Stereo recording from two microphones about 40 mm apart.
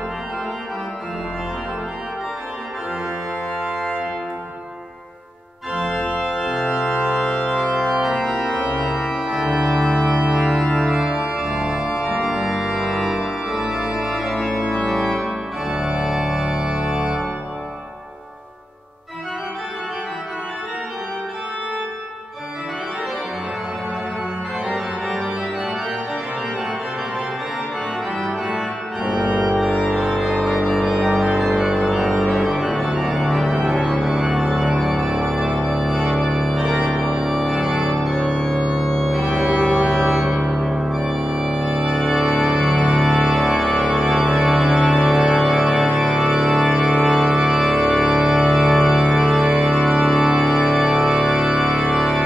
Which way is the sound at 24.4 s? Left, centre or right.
Centre.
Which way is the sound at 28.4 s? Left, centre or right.
Centre.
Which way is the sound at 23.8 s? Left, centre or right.
Centre.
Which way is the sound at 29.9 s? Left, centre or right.
Centre.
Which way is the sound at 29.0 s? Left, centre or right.
Right.